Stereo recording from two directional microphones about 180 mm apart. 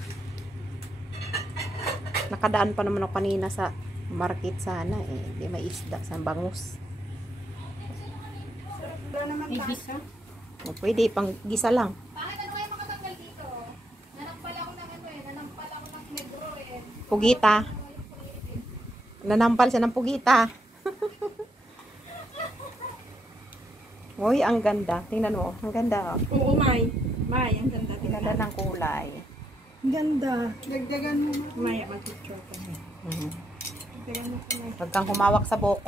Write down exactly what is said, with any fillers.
Nakadaan pa naman ako kanina sa market sana eh. Hindi may isda sa bangus. Wala naman gisa. O, pwede pang gisa lang. Bakit ano kayo makatanggal dito? Nanampal ako ng ano eh. Nanampal ako ng negro eh. Pugita. Nanampal siya ng pugita. Uy, ang ganda. Tingnan mo. Ang ganda. Oh. Oo, May. May, ang ganda. Ang ganda ng kulay. Ang ganda. Dagdagan mo. May, mag-picture ka. Uh-huh. Dagdagan mo. Huwag kang humawak sa buhok.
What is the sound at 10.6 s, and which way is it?
Speech, centre (ahead or behind).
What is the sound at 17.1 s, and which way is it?
Speech, 5° left (ahead or behind).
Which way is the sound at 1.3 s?
Centre (ahead or behind).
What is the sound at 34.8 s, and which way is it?
A woman's voice, 5° left (ahead or behind).